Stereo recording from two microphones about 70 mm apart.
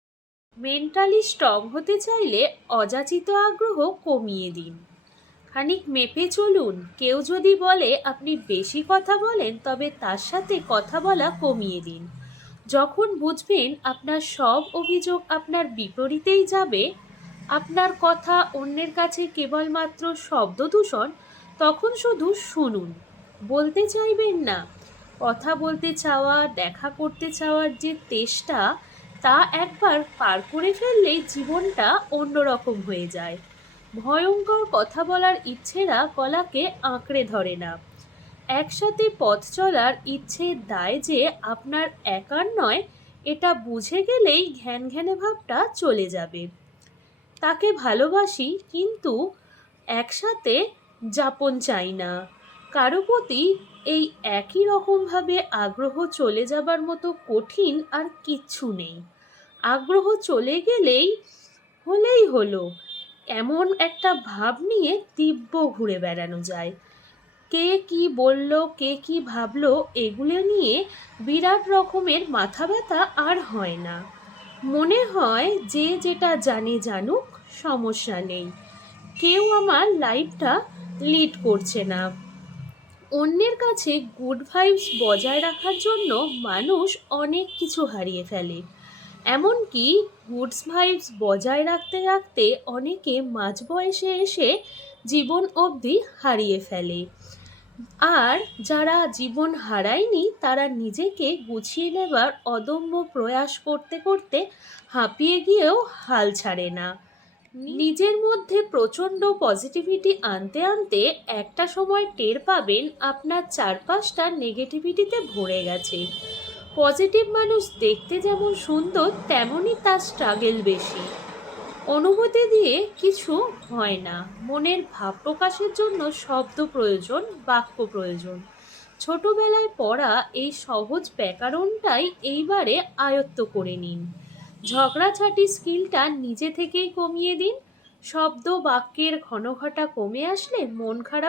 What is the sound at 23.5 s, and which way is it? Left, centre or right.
A woman's voice, left.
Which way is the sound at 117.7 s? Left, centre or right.
Left.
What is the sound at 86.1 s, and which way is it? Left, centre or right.
Speech, left.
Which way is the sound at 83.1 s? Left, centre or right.
Left.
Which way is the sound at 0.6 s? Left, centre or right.
Left.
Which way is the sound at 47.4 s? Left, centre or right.
Left.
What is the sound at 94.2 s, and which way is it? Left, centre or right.
A woman's voice, left.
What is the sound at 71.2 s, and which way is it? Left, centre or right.
A woman's voice, left.